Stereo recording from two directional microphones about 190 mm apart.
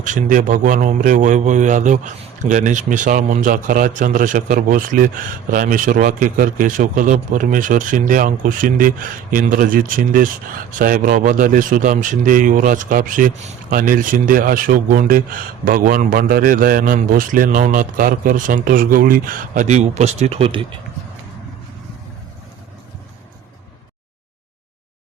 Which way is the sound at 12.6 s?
45° right (ahead or behind).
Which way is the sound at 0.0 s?
45° right (ahead or behind).